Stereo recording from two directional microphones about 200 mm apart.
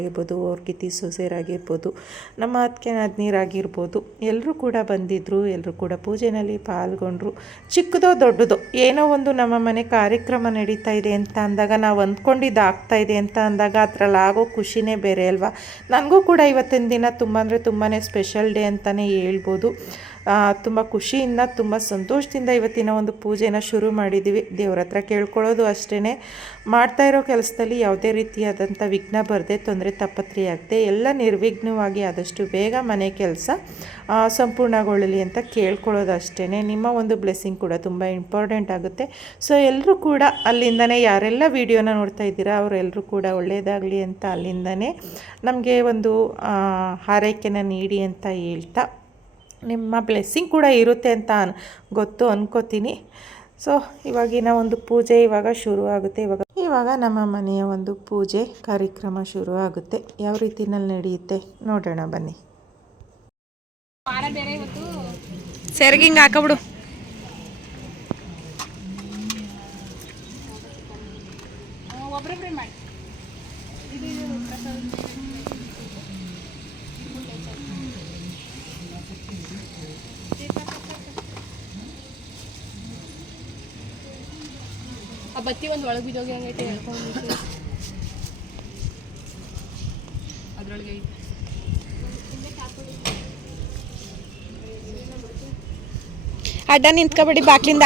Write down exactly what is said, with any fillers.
ಆಗಿರ್ಬೋದು, ಅವ್ರ ಕಿತಿ ಸೊಸೆಯರಾಗಿರ್ಬೋದು, ನಮ್ಮ ಅತ್ತಿಗೆ ನಾದಿನಿಯರಾಗಿರ್ಬೋದು, ಎಲ್ಲರೂ ಕೂಡ ಬಂದಿದ್ದರು. ಎಲ್ಲರೂ ಕೂಡ ಪೂಜೆಯಲ್ಲಿ ಪಾಲ್ಗೊಂಡ್ರು. ಚಿಕ್ಕದೋ ದೊಡ್ಡದೋ ಏನೋ ಒಂದು ನಮ್ಮ ಮನೆ ಕಾರ್ಯಕ್ರಮ ನಡೀತಾ ಇದೆ ಅಂತ ಅಂದಾಗ, ನಾವು ಅಂದ್ಕೊಂಡಿದ್ದು ಆಗ್ತಾ ಇದೆ ಅಂತ ಅಂದಾಗ ಅದರಲ್ಲಿ ಆಗೋ ಖುಷಿನೇ ಬೇರೆ ಅಲ್ವಾ. ನನಗೂ ಕೂಡ ಇವತ್ತಿನ ದಿನ ತುಂಬ ಅಂದರೆ ತುಂಬಾ ಸ್ಪೆಷಲ್ ಡೇ ಅಂತಲೇ ಹೇಳ್ಬೋದು. ತುಂಬ ಖುಷಿಯಿಂದ ತುಂಬ ಸಂತೋಷದಿಂದ ಇವತ್ತಿನ ಒಂದು ಪೂಜೆನ ಶುರು ಮಾಡಿದ್ದೀವಿ. ದೇವ್ರ ಹತ್ರ ಕೇಳ್ಕೊಳ್ಳೋದು ಅಷ್ಟೇ, ಮಾಡ್ತಾ ಇರೋ ಕೆಲಸದಲ್ಲಿ ಯಾವುದೇ ರೀತಿಯಾದಂಥ ವಿಘ್ನ ಬರದೆ, ತೊಂದರೆ ತಪ್ಪತ್ರಿ ಆಗದೆ ಎಲ್ಲ ನಿರ್ವಿಘ್ನವಾಗಿ ಆದಷ್ಟು ಬೇಗ ಮನೆ ಕೆಲಸ ಸಂಪೂರ್ಣಗೊಳ್ಳಲಿ ಅಂತ ಕೇಳ್ಕೊಳ್ಳೋದು ಅಷ್ಟೇ. ನಿಮ್ಮ ಒಂದು ಬ್ಲೆಸ್ಸಿಂಗ್ ಕೂಡ ತುಂಬ ಇಂಪಾರ್ಟೆಂಟ್ ಆಗುತ್ತೆ. ಸೊ ಎಲ್ಲರೂ ಕೂಡ ಅಲ್ಲಿಂದನೇ ಯಾರೆಲ್ಲ ವಿಡಿಯೋನ ನೋಡ್ತಾ ಇದ್ದೀರಾ ಅವರೆಲ್ಲರೂ ಕೂಡ ಒಳ್ಳೆಯದಾಗಲಿ ಅಂತ ಅಲ್ಲಿಂದನೇ ನಮಗೆ ಒಂದು ಹಾರೈಕೆನ ನೀಡಿ ಅಂತ ಹೇಳ್ತಾ, ನಿಮ್ಮ ಬ್ಲೆಸ್ಸಿಂಗ್ ಕೂಡ ಇರುತ್ತೆ ಅಂತ ಅನ್ ಗೊತ್ತು ಅನ್ಕೋತೀನಿ. ಸೊ ಇವಾಗಿನ ಒಂದು ಪೂಜೆ ಇವಾಗ ಶುರು ಆಗುತ್ತೆ. ಇವಾಗ ಇವಾಗ ನಮ್ಮ ಮನೆಯ ಒಂದು ಪೂಜೆ ಕಾರ್ಯಕ್ರಮ ಶುರು ಆಗುತ್ತೆ. ಯಾವ ರೀತಿನಲ್ಲಿ ನಡೆಯುತ್ತೆ ನೋಡೋಣ ಬನ್ನಿ. ಸೆರಗಿಂಗ್ ಹಾಕಬಿಡು. ಆ ಬತ್ತಿ ಒಂದು ಒಳಗೆ ಬಿದ್ದೋಗಿ ಹಂಗೈತೆ ಹೇಳ್ಕೊಂಡು ಅದ್ರೊಳಗೆ ಐತೆ. ಅಡ್ಡ ನಿಂತ್ಕೊಬೇಡಿ ಬಾಕ್ಲಿಂದ.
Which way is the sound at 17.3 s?
5° right (ahead or behind).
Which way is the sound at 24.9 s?
5° left (ahead or behind).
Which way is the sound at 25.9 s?
Centre (ahead or behind).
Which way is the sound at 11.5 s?
10° left (ahead or behind).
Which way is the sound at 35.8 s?
10° right (ahead or behind).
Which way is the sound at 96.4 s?
10° right (ahead or behind).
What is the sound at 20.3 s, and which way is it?
A woman's voice, 5° right (ahead or behind).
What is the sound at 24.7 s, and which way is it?
A woman's voice, 10° right (ahead or behind).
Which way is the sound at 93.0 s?
50° left (ahead or behind).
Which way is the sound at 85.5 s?
30° right (ahead or behind).